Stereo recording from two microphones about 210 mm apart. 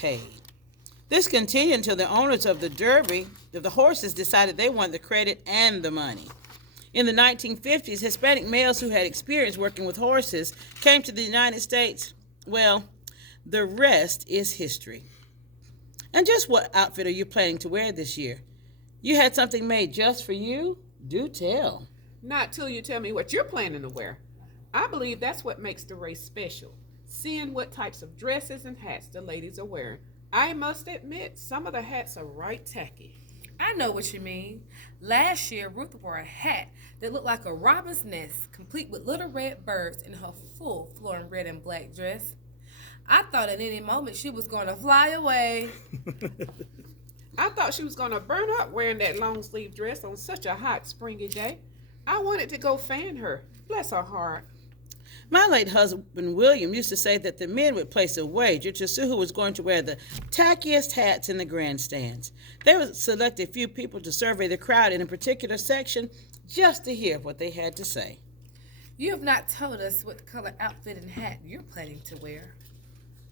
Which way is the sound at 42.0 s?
60° right (ahead or behind).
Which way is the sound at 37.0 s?
40° right (ahead or behind).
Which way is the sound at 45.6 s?
30° left (ahead or behind).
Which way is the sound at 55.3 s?
50° right (ahead or behind).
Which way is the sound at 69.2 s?
35° right (ahead or behind).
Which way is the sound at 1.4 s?
55° right (ahead or behind).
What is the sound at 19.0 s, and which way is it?
Speech, 50° right (ahead or behind).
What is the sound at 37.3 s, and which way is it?
A woman's voice, 65° right (ahead or behind).